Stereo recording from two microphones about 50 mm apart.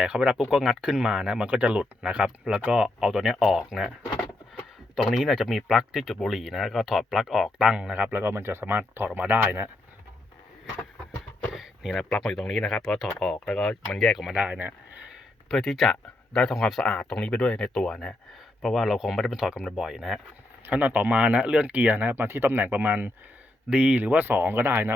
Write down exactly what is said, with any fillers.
แต่เขาไปรับปุ๊บก็งัดขึ้นมานะมันก็จะหลุดนะครับแล้วก็เอาตัวนี้ออกนะตรงนี้เนี่ยจะมีปลั๊กที่จุดบุหรี่นะก็ถอดปลั๊กออกตั้งนะครับแล้วก็มันจะสามารถถอดออกมาได้นะนี่นะปลั๊กอยู่ตรงนี้นะครับก็ถอดออกแล้วก็มันแยกออกมาได้นะเพื่อที่จะได้ทำความสะอาดตรงนี้ไปด้วยในตัวนะเพราะว่าเราคงไม่ได้เป็นถอดกันบ่อยนะขั้นตอนต่อมานะเลื่อนเกียร์นะมาที่ตำแหน่งประมาณ ดี หรือว่าสองก็ได้นะ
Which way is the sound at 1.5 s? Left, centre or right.
Right.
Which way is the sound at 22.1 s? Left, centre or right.
Right.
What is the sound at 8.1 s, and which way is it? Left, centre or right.
Speech, right.